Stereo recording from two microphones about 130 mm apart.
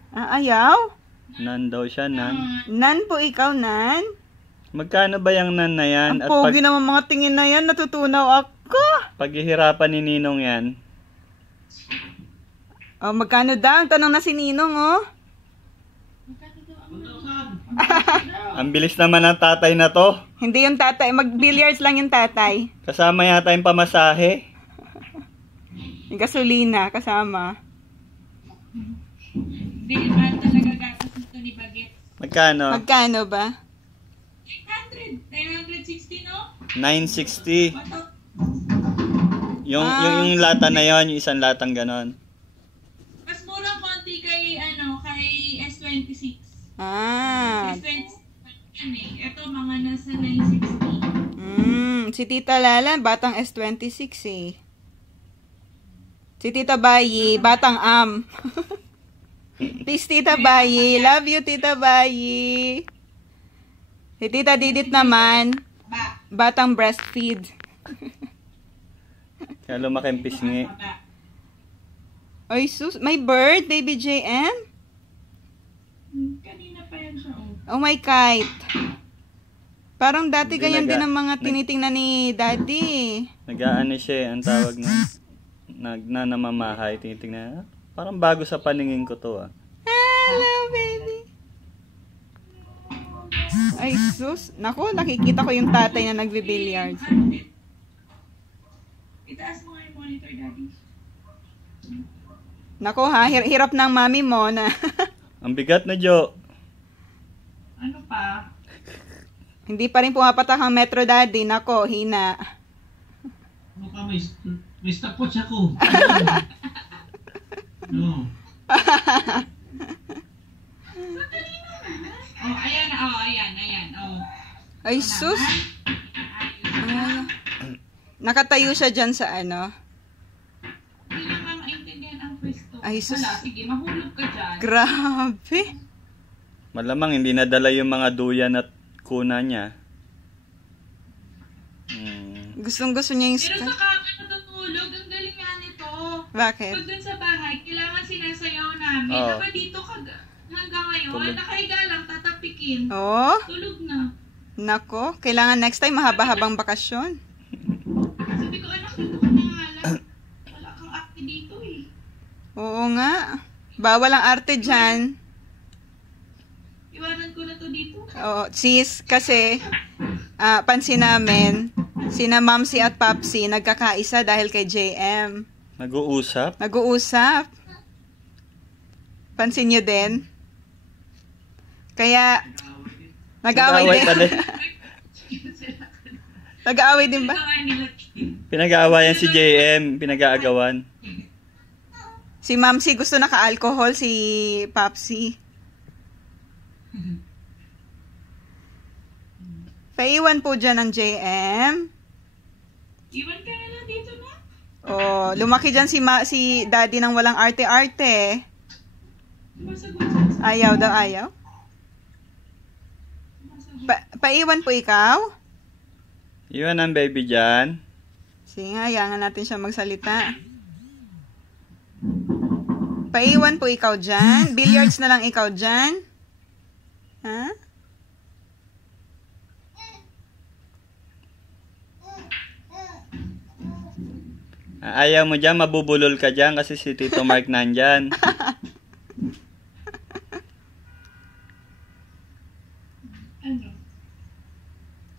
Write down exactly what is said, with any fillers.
Ah, ayaw? Nan daw siya, nan. Nan po ikaw, nan? Magkano ba yung nan na yan? Ang pogi pag... naman mga tingin na yan, natutunaw ako. Paghihirapan ni Ninong yan. Oh, magkano daw? Tanong na si Ninong, oh. Ang bilis naman ng tatay na to. Hindi yung tatay, mag-billiards lang yung tatay. Kasama yata yung pamasahe. Yung gasolina, kasama. Hindi naman talaga gatas nito ni Bagets. Magkano? Magkano ba? eight hundred. nine sixty, no? nine sixty. Yung, ah. yung, yung lata na yon, yung isang latang ganon. Mas murang konti kay, ano, kay S twenty-six. Ah. S twenty-six. Ito mga nasa nine sixty. Hmm, si Tita Lala, batang S twenty-six eh. Si Tita Bayi, batang Am. Peace, Tita Bayi. Love you, Tita Bayi. Si Tita Didit naman, batang breastfeed. Kaya lumaki ang pisngi. Oy, sus, may bird, Baby J M? Kanina pa yan siya, oh. Oh my kite. Parang dati hindi ganyan naga, din ang mga tinitingnan ni Daddy. Nag-aano siya, ang tawag na nagnanamamahay, tinitingnan. Parang bago sa paningin ko to, ah. Hello, baby. Ay, sus. Naku, nakikita ko yung tatay na nagbe-billiards. Itaas mo nga yung monitor, Daddy. Naku ha, hir hirap ng mami mo na. Ang bigat na, Jo. Ano pa? Hindi pa rin pumapatak ang Metro, Daddy. Nako, hina. Ano ka, may, may stopwatch ako. No. Oh, ayan, oh, ayan, ayan, oh. Ay, sus. Uh, nakatayo siya dyan sa ano? Hindi naman maintindihan ang pwesto. Ay, sus. Wala, sige, mahulog ka dyan. Grabe. Malamang hindi nadala yung mga duyan at kuna niya. Hmm. Gustong-gusto niya yung... Pero saka natutulog, ang galing nga nito. Bakit? Pag dun sa bahay, kailangan sinasayaw namin. Oh. Diba dito kag hanggang ngayon, tulog. Nakahiga lang, tatapikin. Oh? Tulog na. Nako, kailangan next time mahaba-habang bakasyon. Sabi ko, anak, dito ka na nga lang. Wala kang arte dito eh. Oo nga. Bawal ang arte dyan. Iwanan ko na to dito. Oo, sis, kasi uh, pansin namin, sina Mamsi at Papsi nagkakaisa dahil kay J M. Nag-uusap? Nag-uusap. Pansin nyo din? Kaya, nag-aaway din. Nag-aaway din ba? Pinag-aawayan si J M, pinag-aagawan. Si Mamsi gusto naka-alcohol, si Papsi. Paiwan po dyan ang J M. Iwan ka na lang dito na. Oh, lumaki dyan si, ma si Daddy nang walang arte-arte. Ayaw daw, ayaw. Pa paiwan po ikaw? Iwan ang baby dyan. Sige nga, hayangan natin siya magsalita. Paiwan po ikaw dyan. Billiards na lang ikaw dyan. Ha? Ayaw mo dyan, mabubulol ka dyan kasi si Tito Mark nandyan. Ano?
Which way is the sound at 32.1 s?
Centre (ahead or behind).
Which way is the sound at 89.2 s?
15° left (ahead or behind).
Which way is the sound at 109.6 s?
15° right (ahead or behind).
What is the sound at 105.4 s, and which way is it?
Speech, 10° left (ahead or behind).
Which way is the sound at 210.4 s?
25° right (ahead or behind).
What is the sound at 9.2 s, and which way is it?
Speech, centre (ahead or behind).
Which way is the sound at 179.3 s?
20° right (ahead or behind).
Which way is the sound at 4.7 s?
5° left (ahead or behind).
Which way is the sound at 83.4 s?
15° left (ahead or behind).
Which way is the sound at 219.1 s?
20° right (ahead or behind).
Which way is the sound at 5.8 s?
15° right (ahead or behind).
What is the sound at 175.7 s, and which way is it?
Speech, 10° left (ahead or behind).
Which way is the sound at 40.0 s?
5° left (ahead or behind).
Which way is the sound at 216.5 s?
5° left (ahead or behind).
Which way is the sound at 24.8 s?
20° right (ahead or behind).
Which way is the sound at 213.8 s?
20° right (ahead or behind).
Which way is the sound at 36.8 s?
10° left (ahead or behind).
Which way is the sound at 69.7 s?
10° left (ahead or behind).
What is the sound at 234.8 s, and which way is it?
A man's voice, 5° left (ahead or behind).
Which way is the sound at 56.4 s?
15° right (ahead or behind).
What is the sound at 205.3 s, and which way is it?
Speech, 20° right (ahead or behind).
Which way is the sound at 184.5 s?
5° left (ahead or behind).